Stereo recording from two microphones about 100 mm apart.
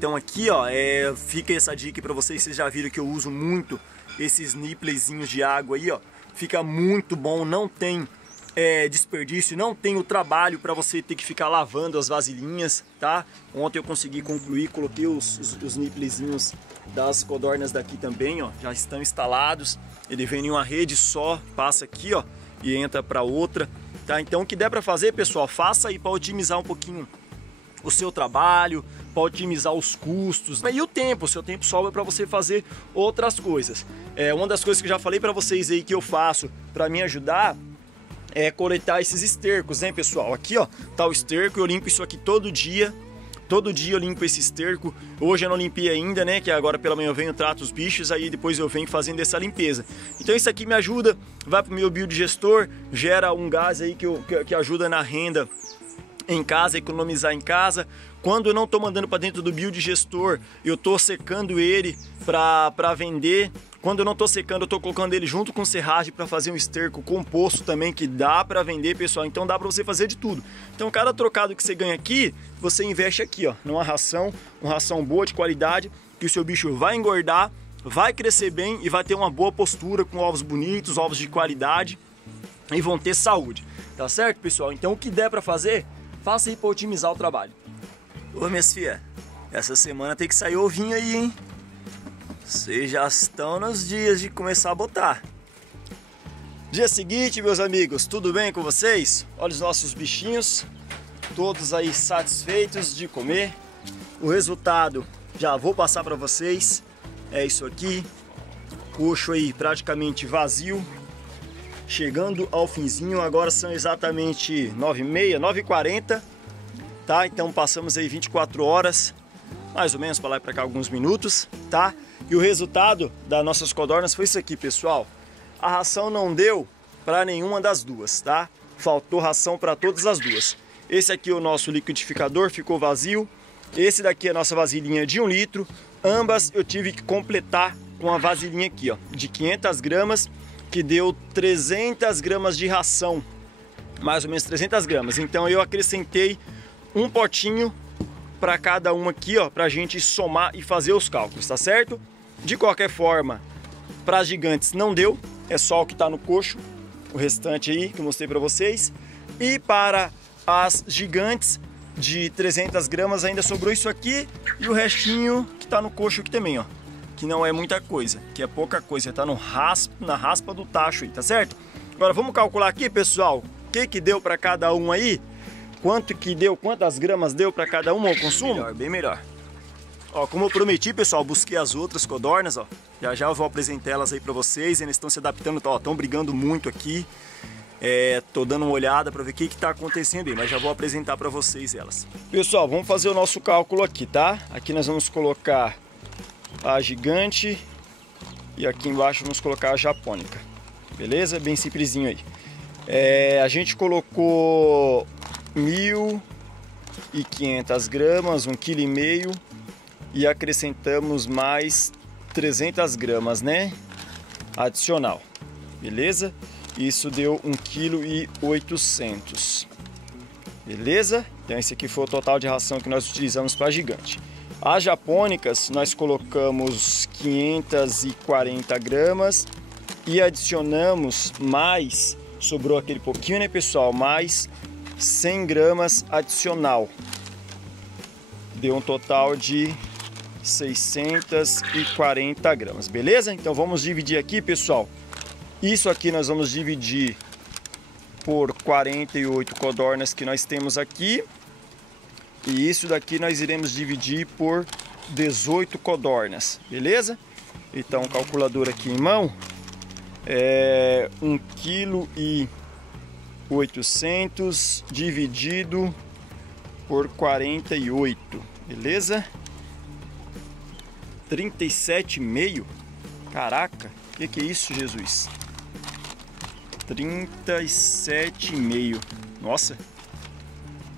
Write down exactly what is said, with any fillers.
Então aqui, ó, é, fica essa dica para vocês, vocês já viram que eu uso muito esses nipplezinhos de água aí, ó. Fica muito bom, não tem é, desperdício, não tem o trabalho para você ter que ficar lavando as vasilhinhas, tá? Ontem eu consegui concluir, coloquei os, os, os nipplezinhos das codornas daqui também, ó, já estão instalados. Ele vem em uma rede só, passa aqui, ó, e entra para outra, tá? Então o que der para fazer, pessoal, faça aí para otimizar um pouquinho o seu trabalho, para otimizar os custos, né? E o tempo, o seu tempo sobra para você fazer outras coisas. É, uma das coisas que eu já falei para vocês aí que eu faço para me ajudar é coletar esses estercos, né, pessoal? Aqui, ó, tá o esterco, eu limpo isso aqui todo dia. Todo dia eu limpo esse esterco. Hoje eu não limpei ainda, né? Que agora pela manhã eu venho, trato os bichos, aí depois eu venho fazendo essa limpeza. Então isso aqui me ajuda, vai pro meu biodigestor, gera um gás aí que, eu, que, que ajuda na renda em casa, economizar em casa. Quando eu não estou mandando para dentro do biodigestor, eu estou secando ele para vender. Quando eu não estou secando, eu estou colocando ele junto com serragem para fazer um esterco composto também, que dá para vender, pessoal. Então dá para você fazer de tudo. Então cada trocado que você ganha aqui, você investe aqui, ó, numa ração, uma ração boa, de qualidade, que o seu bicho vai engordar, vai crescer bem e vai ter uma boa postura, com ovos bonitos, ovos de qualidade, e vão ter saúde. Tá certo, pessoal? Então o que der para fazer, faça aí para otimizar o trabalho. Ô, minhas filhas, essa semana tem que sair ovinho aí, hein? Vocês já estão nos dias de começar a botar. Dia seguinte, meus amigos, tudo bem com vocês? Olha os nossos bichinhos, todos aí satisfeitos de comer. O resultado já vou passar para vocês. É isso aqui, coxo aí praticamente vazio, chegando ao finzinho. Agora são exatamente nove e meia, nove e quarenta. Tá? Então passamos aí vinte e quatro horas, mais ou menos, para lá e para cá alguns minutos, tá? E o resultado das nossas codornas foi isso aqui, pessoal. A ração não deu para nenhuma das duas, tá? Faltou ração para todas as duas. Esse aqui é o nosso liquidificador, ficou vazio. Esse daqui é a nossa vasilhinha de um litro. Ambas eu tive que completar com a vasilhinha aqui, ó, de quinhentas gramas, que deu trezentas gramas de ração, mais ou menos trezentas gramas. Então eu acrescentei um potinho para cada um aqui, ó, pra gente somar e fazer os cálculos, tá certo? De qualquer forma, para as gigantes não deu, é só o que tá no coxo, o restante aí que eu mostrei para vocês. E para as gigantes de trezentas gramas ainda sobrou isso aqui e o restinho que tá no coxo aqui também, ó, que não é muita coisa, que é pouca coisa, tá no raspa, na raspa do tacho aí, tá certo? Agora vamos calcular aqui, pessoal, o que que deu para cada um aí. Quanto que deu, quantas gramas deu para cada uma o consumo? Melhor, bem melhor. Ó, como eu prometi, pessoal, busquei as outras codornas, ó. Já já eu vou apresentar elas aí para vocês. Eles estão se adaptando, ó, estão brigando muito aqui. É, tô dando uma olhada para ver o que que tá acontecendo aí, mas já vou apresentar para vocês elas. Pessoal, vamos fazer o nosso cálculo aqui, tá? Aqui nós vamos colocar a gigante e aqui embaixo vamos colocar a japônica. Beleza? Bem simplesinho aí. É, a gente colocou mil e quinhentas gramas, um quilo e meio, e acrescentamos mais trezentas gramas, né? Adicional, beleza? Isso deu um quilo e oitocentos, beleza? Então esse aqui foi o total de ração que nós utilizamos para gigante. As japônicas nós colocamos quinhentas e quarenta gramas e adicionamos mais, sobrou aquele pouquinho, né, pessoal? Mais cem gramas adicional, deu um total de seiscentas e quarenta gramas, beleza? Então vamos dividir aqui, pessoal. Isso aqui nós vamos dividir por quarenta e oito codornas que nós temos aqui, e isso daqui nós iremos dividir por dezoito codornas, beleza? Então calculador aqui em mão, é um quilo e oitocentos dividido por quarenta e oito, beleza? trinta e sete vírgula cinco. Caraca, o que, que é isso, Jesus? trinta e sete vírgula cinco. Nossa,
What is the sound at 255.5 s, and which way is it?
Speech, 20° left (ahead or behind).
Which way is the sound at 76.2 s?
25° left (ahead or behind).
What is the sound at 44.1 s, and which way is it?
Speech, 5° left (ahead or behind).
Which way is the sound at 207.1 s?
45° left (ahead or behind).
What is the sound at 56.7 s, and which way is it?
Speech, 15° left (ahead or behind).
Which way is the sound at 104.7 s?
10° left (ahead or behind).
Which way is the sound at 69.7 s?
30° left (ahead or behind).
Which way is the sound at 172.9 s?
50° left (ahead or behind).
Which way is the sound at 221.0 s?
50° left (ahead or behind).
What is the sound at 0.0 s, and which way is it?
Speech, 20° left (ahead or behind).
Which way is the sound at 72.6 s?
35° left (ahead or behind).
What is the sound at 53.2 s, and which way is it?
Speech, 25° right (ahead or behind).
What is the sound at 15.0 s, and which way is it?
Speech, 45° right (ahead or behind).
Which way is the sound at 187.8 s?
10° left (ahead or behind).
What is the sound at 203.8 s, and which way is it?
Speech, 30° left (ahead or behind).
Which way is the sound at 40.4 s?
40° left (ahead or behind).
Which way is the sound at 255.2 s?
40° left (ahead or behind).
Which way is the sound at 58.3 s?
Centre (ahead or behind).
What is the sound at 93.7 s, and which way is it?
Speech, 10° left (ahead or behind).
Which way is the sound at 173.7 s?
30° left (ahead or behind).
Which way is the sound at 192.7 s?
50° left (ahead or behind).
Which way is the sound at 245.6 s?
45° left (ahead or behind).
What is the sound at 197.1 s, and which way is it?
Speech, 55° left (ahead or behind).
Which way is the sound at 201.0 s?
55° left (ahead or behind).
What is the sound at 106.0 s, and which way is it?
Speech, centre (ahead or behind).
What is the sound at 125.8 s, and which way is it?
Speech, 40° left (ahead or behind).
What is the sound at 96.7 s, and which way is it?
Speech, 55° left (ahead or behind).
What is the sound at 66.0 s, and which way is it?
Speech, 35° left (ahead or behind).